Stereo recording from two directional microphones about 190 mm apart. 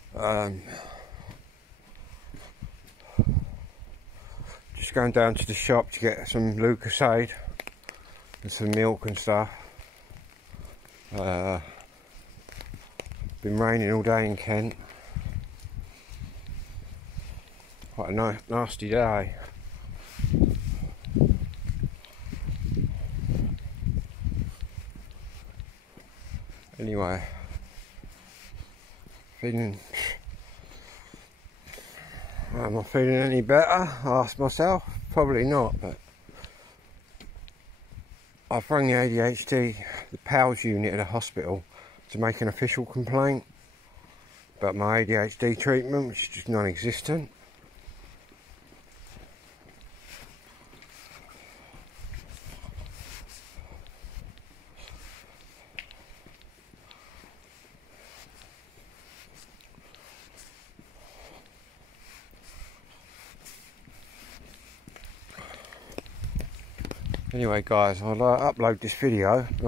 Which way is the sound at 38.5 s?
20° right (ahead or behind).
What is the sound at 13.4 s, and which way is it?
Speech, 20° right (ahead or behind).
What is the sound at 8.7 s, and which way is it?
Speech, 20° right (ahead or behind).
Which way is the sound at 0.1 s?
15° right (ahead or behind).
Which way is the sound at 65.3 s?
20° right (ahead or behind).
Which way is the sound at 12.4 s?
60° right (ahead or behind).